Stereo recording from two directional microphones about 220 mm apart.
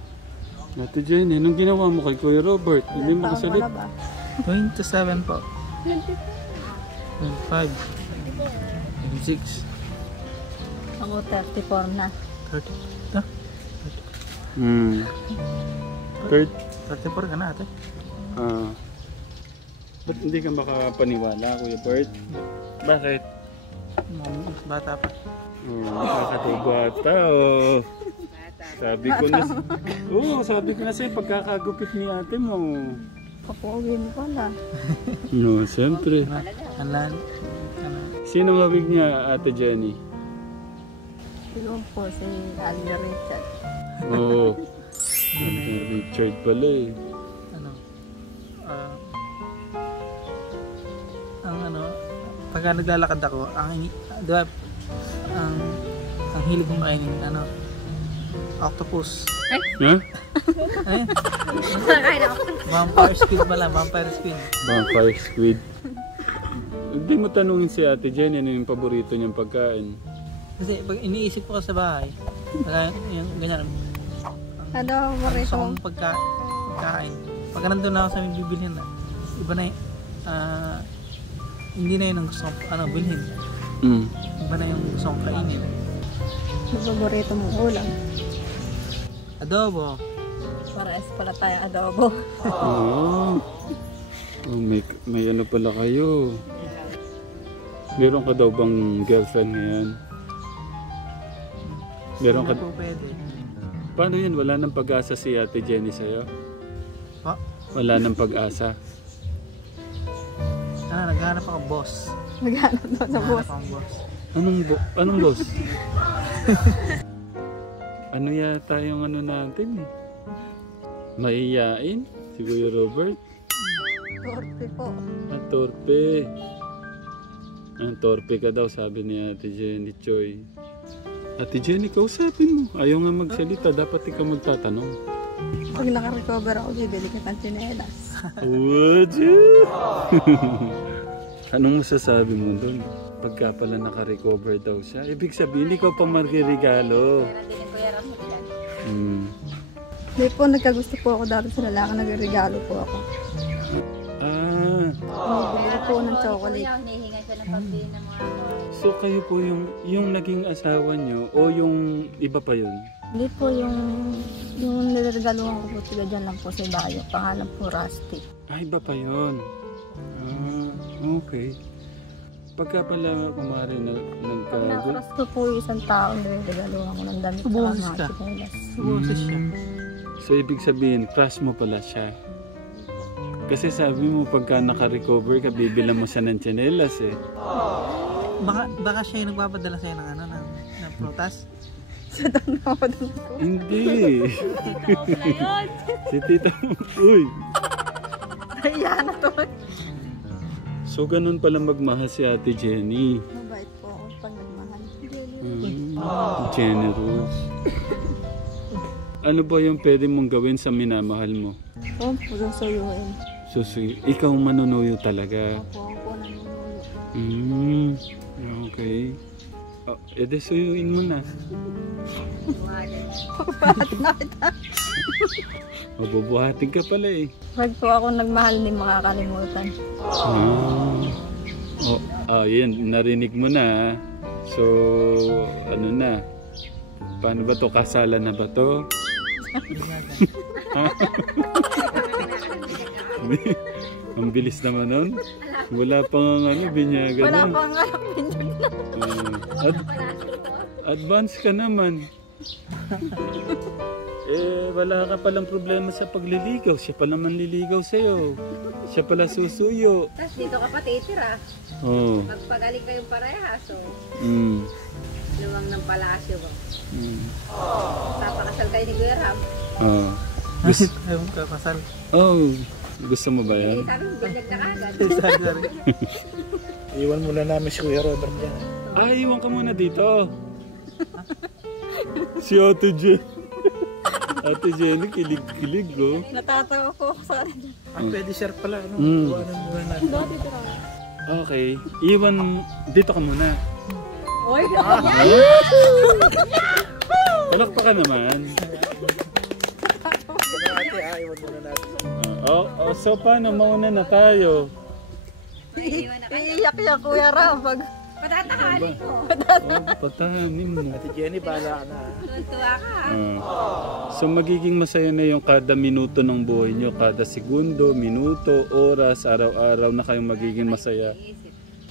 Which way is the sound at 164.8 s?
20° left (ahead or behind).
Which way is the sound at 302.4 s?
30° right (ahead or behind).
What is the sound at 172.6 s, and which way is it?
Speech, 40° right (ahead or behind).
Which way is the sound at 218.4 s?
35° right (ahead or behind).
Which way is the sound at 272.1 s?
35° right (ahead or behind).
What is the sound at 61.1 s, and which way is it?
Speech, centre (ahead or behind).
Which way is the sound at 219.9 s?
35° right (ahead or behind).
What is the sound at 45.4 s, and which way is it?
Music, 35° right (ahead or behind).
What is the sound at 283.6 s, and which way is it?
Music, 35° right (ahead or behind).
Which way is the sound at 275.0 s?
20° right (ahead or behind).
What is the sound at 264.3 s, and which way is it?
Speech, 35° right (ahead or behind).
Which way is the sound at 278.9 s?
35° right (ahead or behind).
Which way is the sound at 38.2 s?
30° right (ahead or behind).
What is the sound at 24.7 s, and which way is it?
Speech, 20° right (ahead or behind).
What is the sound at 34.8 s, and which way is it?
Speech, 20° right (ahead or behind).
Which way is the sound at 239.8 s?
35° right (ahead or behind).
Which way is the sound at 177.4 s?
25° right (ahead or behind).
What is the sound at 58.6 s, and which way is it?
Speech, 20° right (ahead or behind).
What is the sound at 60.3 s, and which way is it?
Speech, 20° left (ahead or behind).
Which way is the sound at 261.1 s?
45° right (ahead or behind).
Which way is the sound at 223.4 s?
15° left (ahead or behind).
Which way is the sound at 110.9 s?
20° right (ahead or behind).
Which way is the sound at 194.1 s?
40° right (ahead or behind).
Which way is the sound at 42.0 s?
25° left (ahead or behind).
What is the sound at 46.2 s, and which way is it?
Speech, 30° right (ahead or behind).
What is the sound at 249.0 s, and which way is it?
Music, centre (ahead or behind).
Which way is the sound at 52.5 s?
20° right (ahead or behind).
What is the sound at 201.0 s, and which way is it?
Speech, 25° right (ahead or behind).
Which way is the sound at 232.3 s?
35° right (ahead or behind).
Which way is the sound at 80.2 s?
20° right (ahead or behind).